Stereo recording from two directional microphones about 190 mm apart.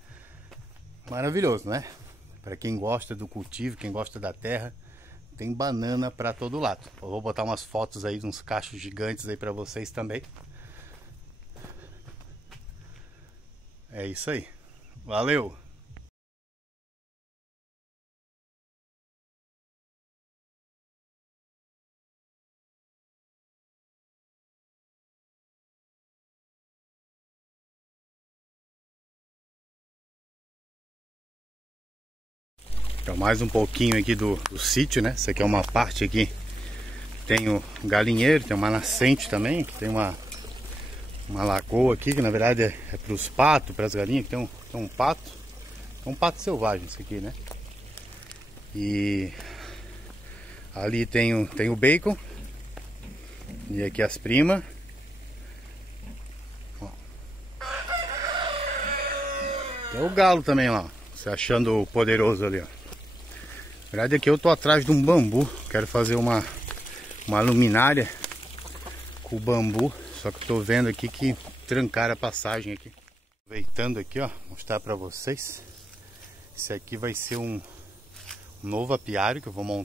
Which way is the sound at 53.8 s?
5° left (ahead or behind).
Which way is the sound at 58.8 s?
45° right (ahead or behind).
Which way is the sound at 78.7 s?
5° right (ahead or behind).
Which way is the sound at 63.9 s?
5° left (ahead or behind).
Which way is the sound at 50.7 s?
5° left (ahead or behind).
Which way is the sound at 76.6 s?
15° right (ahead or behind).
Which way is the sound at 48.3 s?
5° left (ahead or behind).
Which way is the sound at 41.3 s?
Centre (ahead or behind).